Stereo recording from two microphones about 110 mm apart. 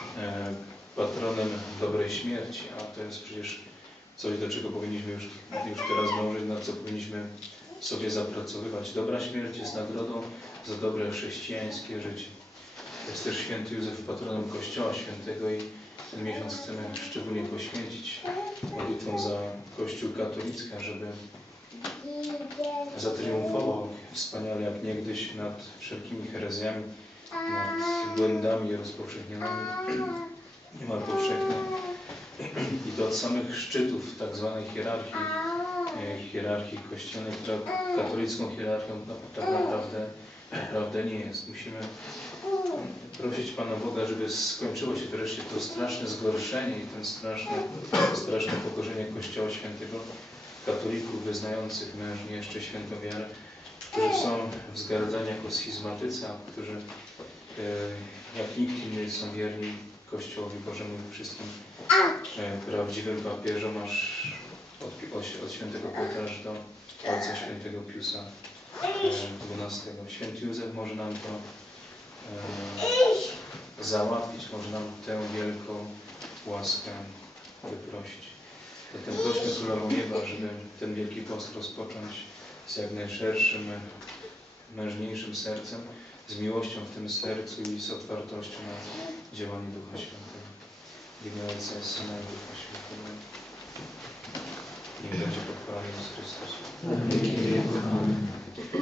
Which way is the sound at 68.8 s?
5° left (ahead or behind).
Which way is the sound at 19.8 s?
5° left (ahead or behind).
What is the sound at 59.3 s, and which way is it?
Speech, 15° left (ahead or behind).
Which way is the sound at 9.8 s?
15° left (ahead or behind).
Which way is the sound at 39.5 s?
10° left (ahead or behind).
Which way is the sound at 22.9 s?
5° left (ahead or behind).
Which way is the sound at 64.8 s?
5° left (ahead or behind).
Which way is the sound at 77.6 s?
20° left (ahead or behind).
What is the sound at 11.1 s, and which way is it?
Speech, centre (ahead or behind).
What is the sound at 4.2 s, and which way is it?
Speech, 5° left (ahead or behind).